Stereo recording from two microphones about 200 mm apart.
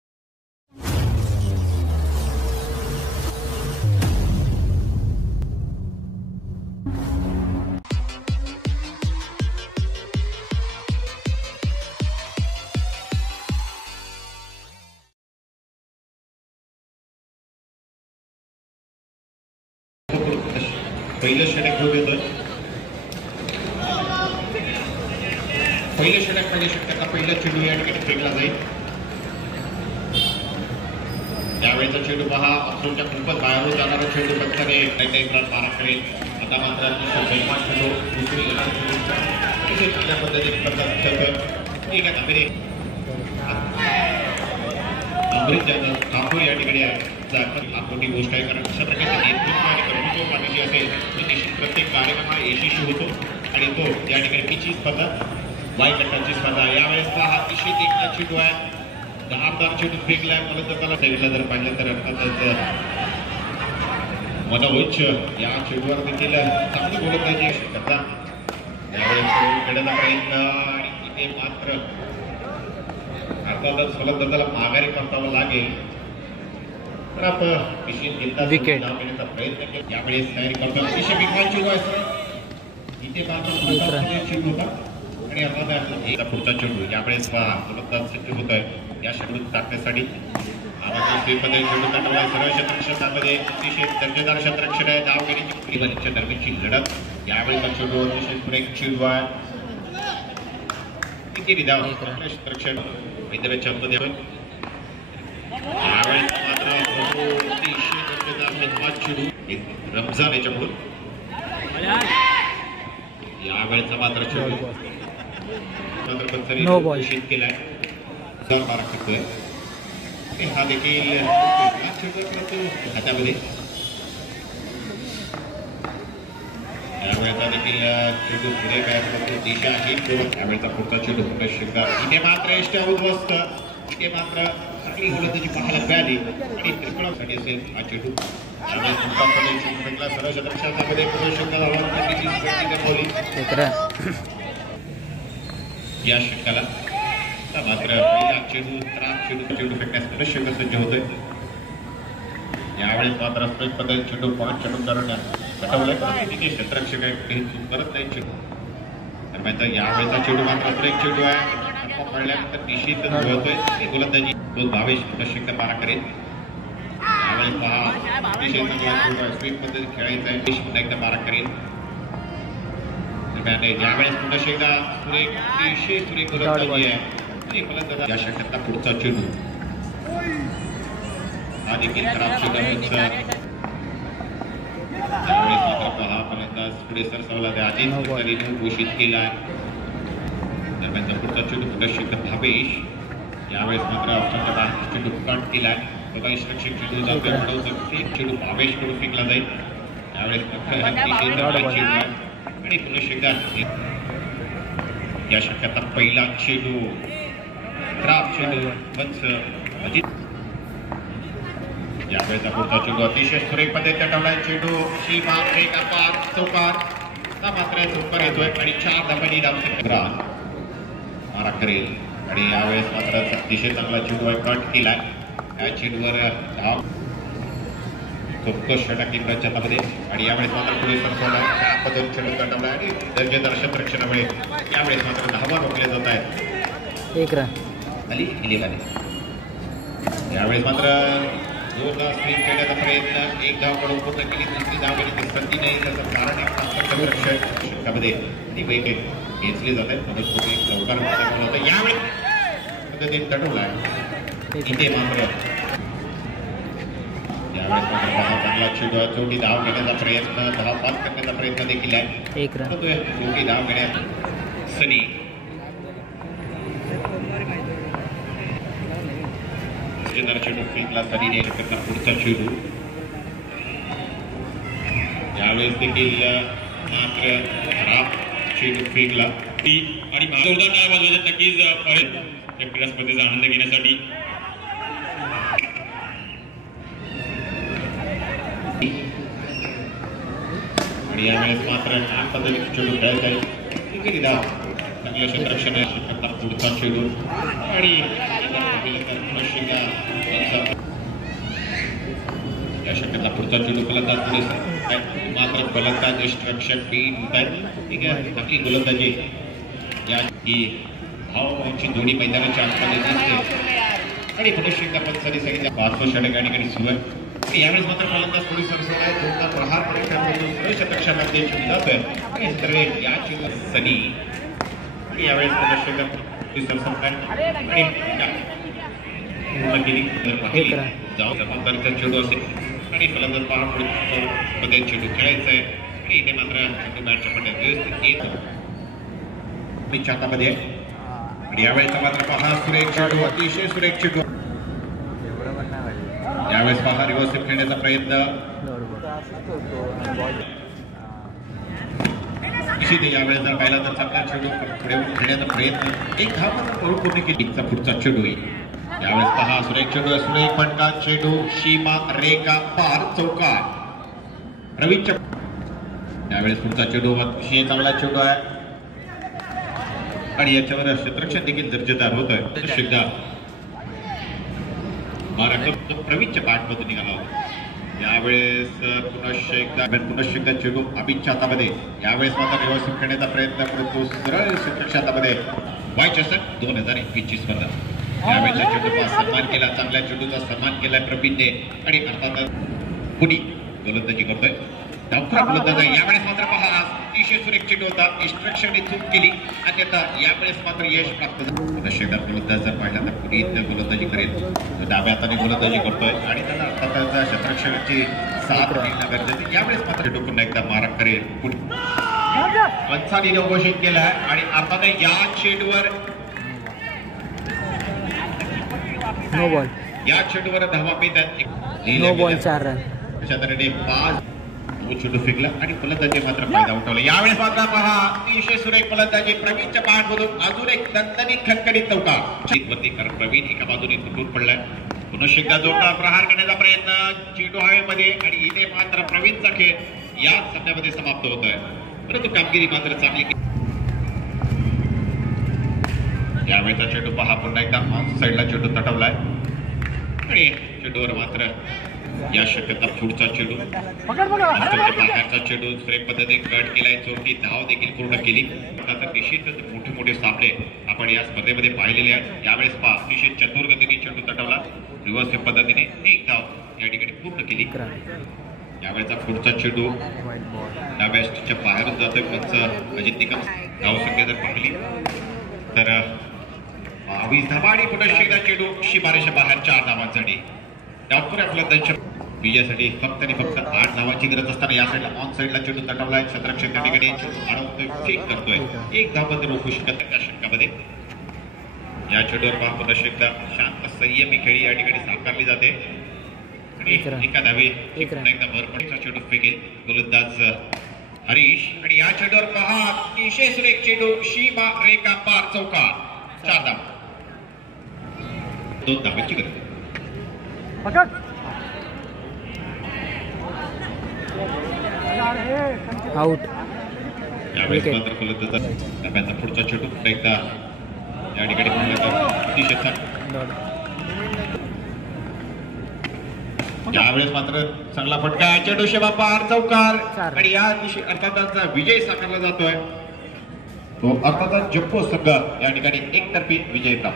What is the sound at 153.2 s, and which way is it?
A man's voice, 35° left (ahead or behind).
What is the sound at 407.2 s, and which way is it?
A man's voice, 60° left (ahead or behind).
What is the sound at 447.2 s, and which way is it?
A man's voice, 25° left (ahead or behind).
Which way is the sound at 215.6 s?
70° left (ahead or behind).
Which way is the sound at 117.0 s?
65° left (ahead or behind).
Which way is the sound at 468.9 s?
60° left (ahead or behind).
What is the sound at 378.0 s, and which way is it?
Speech, 65° left (ahead or behind).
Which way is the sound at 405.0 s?
20° left (ahead or behind).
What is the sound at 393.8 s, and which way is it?
Speech, 65° left (ahead or behind).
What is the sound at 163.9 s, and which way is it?
Speech, 65° left (ahead or behind).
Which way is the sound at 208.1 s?
60° left (ahead or behind).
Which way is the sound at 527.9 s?
Centre (ahead or behind).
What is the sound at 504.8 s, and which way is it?
A man's voice, 70° left (ahead or behind).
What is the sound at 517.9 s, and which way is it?
A man's voice, 65° left (ahead or behind).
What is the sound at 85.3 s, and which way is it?
A man's voice, 55° left (ahead or behind).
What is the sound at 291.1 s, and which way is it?
A man's voice, 50° left (ahead or behind).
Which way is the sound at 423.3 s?
65° left (ahead or behind).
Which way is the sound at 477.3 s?
60° left (ahead or behind).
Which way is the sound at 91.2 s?
70° left (ahead or behind).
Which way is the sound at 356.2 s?
65° left (ahead or behind).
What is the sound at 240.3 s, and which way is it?
A man's voice, 60° left (ahead or behind).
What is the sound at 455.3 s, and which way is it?
A man's voice, 55° left (ahead or behind).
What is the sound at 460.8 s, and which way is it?
A man's voice, 55° left (ahead or behind).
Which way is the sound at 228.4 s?
60° left (ahead or behind).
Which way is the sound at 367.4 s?
25° left (ahead or behind).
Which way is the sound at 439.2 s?
50° left (ahead or behind).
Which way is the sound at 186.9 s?
65° left (ahead or behind).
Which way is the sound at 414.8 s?
40° left (ahead or behind).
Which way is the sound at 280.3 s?
60° left (ahead or behind).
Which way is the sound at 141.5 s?
50° left (ahead or behind).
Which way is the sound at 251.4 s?
70° left (ahead or behind).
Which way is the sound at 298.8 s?
50° left (ahead or behind).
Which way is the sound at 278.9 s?
65° left (ahead or behind).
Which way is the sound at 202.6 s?
60° left (ahead or behind).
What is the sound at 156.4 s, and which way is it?
A man's voice, 55° left (ahead or behind).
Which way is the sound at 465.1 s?
30° left (ahead or behind).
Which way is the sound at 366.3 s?
60° left (ahead or behind).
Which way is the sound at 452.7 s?
60° left (ahead or behind).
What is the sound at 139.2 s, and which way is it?
Speech, 40° right (ahead or behind).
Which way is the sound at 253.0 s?
70° left (ahead or behind).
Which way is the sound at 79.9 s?
55° left (ahead or behind).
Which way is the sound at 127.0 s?
55° left (ahead or behind).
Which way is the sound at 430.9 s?
50° left (ahead or behind).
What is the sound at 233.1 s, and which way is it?
Speech, 65° left (ahead or behind).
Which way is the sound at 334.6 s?
55° left (ahead or behind).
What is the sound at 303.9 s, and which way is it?
A man's voice, 55° left (ahead or behind).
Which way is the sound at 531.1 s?
70° left (ahead or behind).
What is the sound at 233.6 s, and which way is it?
A man's voice, 70° left (ahead or behind).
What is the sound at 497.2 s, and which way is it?
A man's voice, 65° left (ahead or behind).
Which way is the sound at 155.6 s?
25° left (ahead or behind).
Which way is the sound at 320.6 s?
70° left (ahead or behind).